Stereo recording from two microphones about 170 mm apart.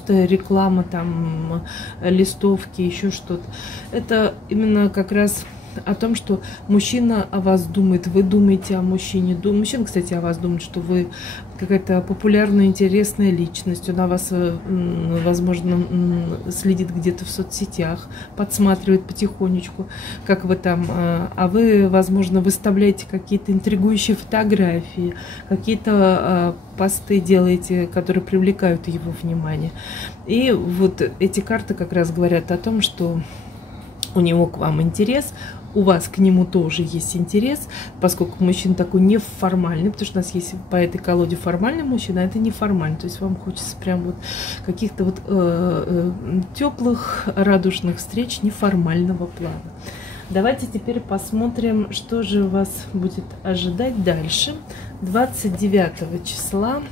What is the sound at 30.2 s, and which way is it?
A woman's voice, 50° left (ahead or behind).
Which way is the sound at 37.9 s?
45° left (ahead or behind).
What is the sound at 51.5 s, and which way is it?
A woman's voice, 55° left (ahead or behind).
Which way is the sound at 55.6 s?
55° left (ahead or behind).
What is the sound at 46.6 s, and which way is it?
Speech, 50° left (ahead or behind).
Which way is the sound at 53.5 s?
60° left (ahead or behind).